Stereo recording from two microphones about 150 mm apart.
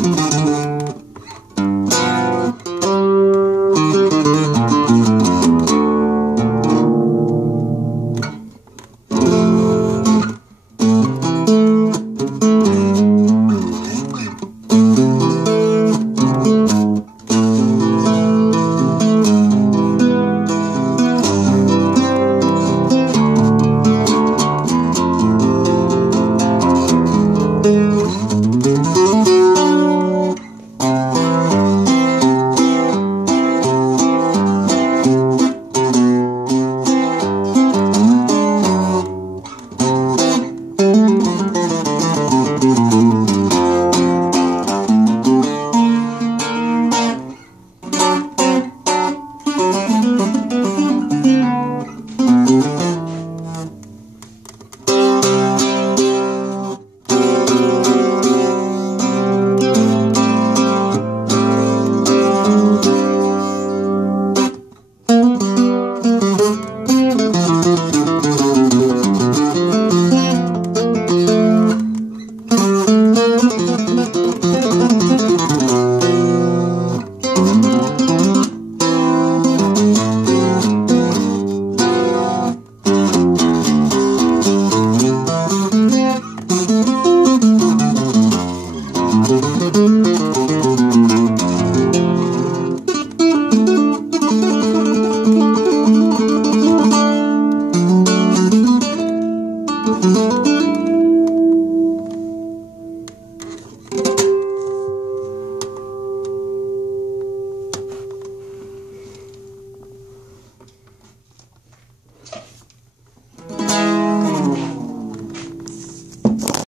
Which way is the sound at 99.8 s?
25° right (ahead or behind).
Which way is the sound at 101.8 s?
30° right (ahead or behind).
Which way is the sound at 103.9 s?
40° right (ahead or behind).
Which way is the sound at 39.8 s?
30° right (ahead or behind).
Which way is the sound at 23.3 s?
30° right (ahead or behind).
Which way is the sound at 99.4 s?
45° right (ahead or behind).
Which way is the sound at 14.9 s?
15° right (ahead or behind).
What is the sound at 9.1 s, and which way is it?
Guitar, 25° right (ahead or behind).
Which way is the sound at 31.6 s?
25° right (ahead or behind).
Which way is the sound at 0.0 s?
15° right (ahead or behind).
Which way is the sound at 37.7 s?
25° right (ahead or behind).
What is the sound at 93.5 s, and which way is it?
Music, 25° right (ahead or behind).